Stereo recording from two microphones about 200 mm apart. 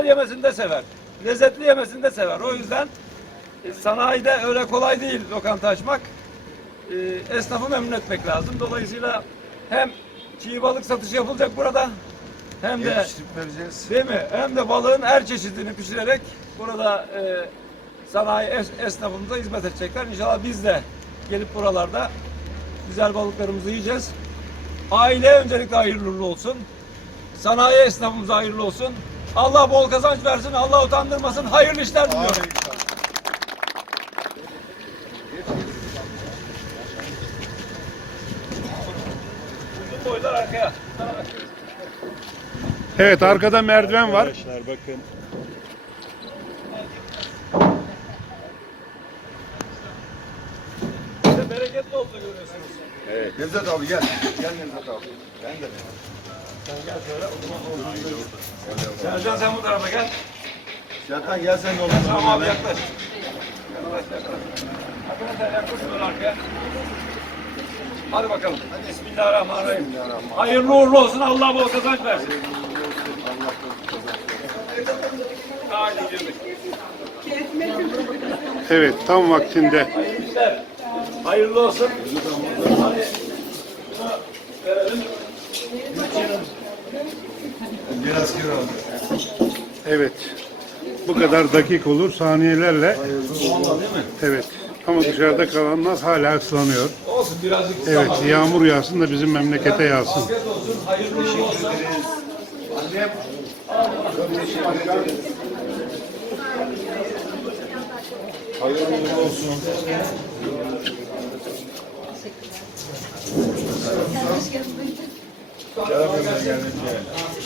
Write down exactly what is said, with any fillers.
yemesini de sever. Lezzetli yemesini de sever. O yüzden e, sanayide öyle kolay değil lokanta açmak. E, esnafı memnun etmek lazım. Dolayısıyla hem çiğ balık satışı yapılacak burada, hem de değil mi? Hem de balığın her çeşidini pişirerek burada e, sanayi es, esnafımıza hizmet edecekler. İnşallah biz de gelip buralarda güzel balıklarımızı yiyeceğiz. Aile öncelikle hayırlı olsun. Sanayi esnafımıza hayırlı olsun. Allah bol kazanç versin, Allah utandırmasın. Hayırlı işler diliyorum. Uzun boylar arkaya. Evet, arkada merdiven var. Arkadaşlar bakın. İşte bereketli oldu görüyorsunuz. Evet. Nevzat abi gel. Gel Nevzat abi. Ben de. Sen gel şöyle. Sercan sen bu tarafa gel. Sercan gel sen de oğlum. Tamam abi yaklaş. Yaklaş yaklaş. Arkadaşlar yaklaşın arkaya. Hadi bakalım. Hadi. Bismillahirrahmanirrahim. Bismillahirrahmanirrahim. Hayırlı uğurlu olsun. Allah bol kazanç versin. Allah bol kazanç versin. Evet, tam vaktinde. Hayırlı işler. Hayırlı olsun. Hadi. Şunu verelim. Biraz kira aldı. Evet. Bu kadar dakik olur saniyelerle. Vallahi değil mi? Evet. Ama dışarıda kalanlar hala ıslanıyor. Olsun birazcık. Evet, yağmur yağsın da bizim memlekete yağsın. Afiyet olsun, hayırlı olsun. Annem. Hayırlı olsun. Hoş geldin.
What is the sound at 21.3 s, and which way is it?
A man's voice, 15° left (ahead or behind).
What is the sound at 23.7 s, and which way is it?
A man's voice, 15° left (ahead or behind).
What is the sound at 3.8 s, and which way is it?
A man's voice, 10° left (ahead or behind).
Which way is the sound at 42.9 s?
5° right (ahead or behind).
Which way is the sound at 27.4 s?
20° left (ahead or behind).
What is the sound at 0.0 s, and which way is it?
A man's voice, 15° left (ahead or behind).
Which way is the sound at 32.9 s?
60° left (ahead or behind).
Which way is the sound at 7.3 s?
15° left (ahead or behind).